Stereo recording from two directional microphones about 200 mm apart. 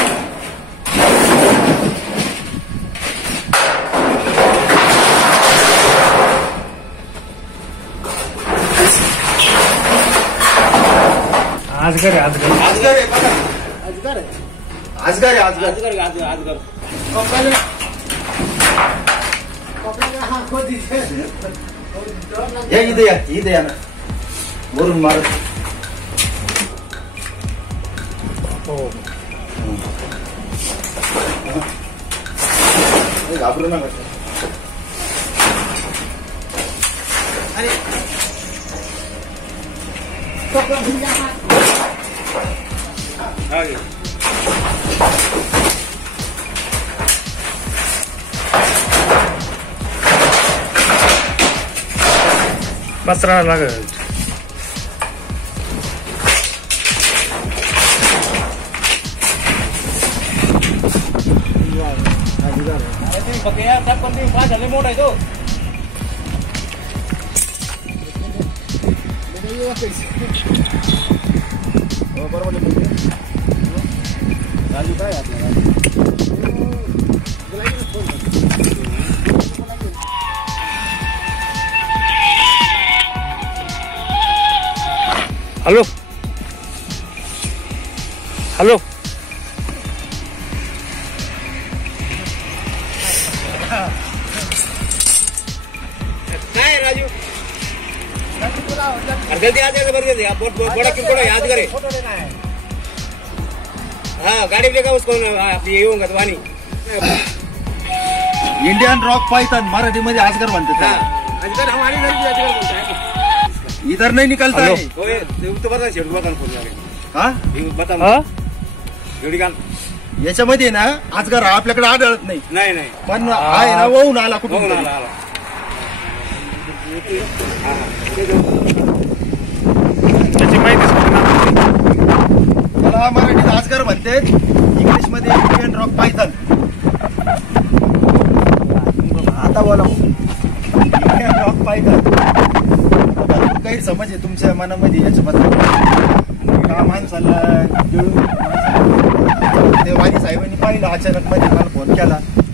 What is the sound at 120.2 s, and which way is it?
Speech, 5° right (ahead or behind).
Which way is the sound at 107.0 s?
Centre (ahead or behind).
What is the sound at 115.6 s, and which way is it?
Speech, 55° right (ahead or behind).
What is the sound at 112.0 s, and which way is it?
Speech, 15° right (ahead or behind).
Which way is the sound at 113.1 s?
15° right (ahead or behind).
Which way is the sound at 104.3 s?
45° right (ahead or behind).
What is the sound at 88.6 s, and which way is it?
Speech, centre (ahead or behind).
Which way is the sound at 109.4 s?
10° right (ahead or behind).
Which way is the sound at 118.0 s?
Centre (ahead or behind).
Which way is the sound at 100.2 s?
45° right (ahead or behind).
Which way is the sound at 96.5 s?
50° right (ahead or behind).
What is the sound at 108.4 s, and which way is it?
Music, 10° right (ahead or behind).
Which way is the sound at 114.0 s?
5° right (ahead or behind).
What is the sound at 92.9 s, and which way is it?
Music, centre (ahead or behind).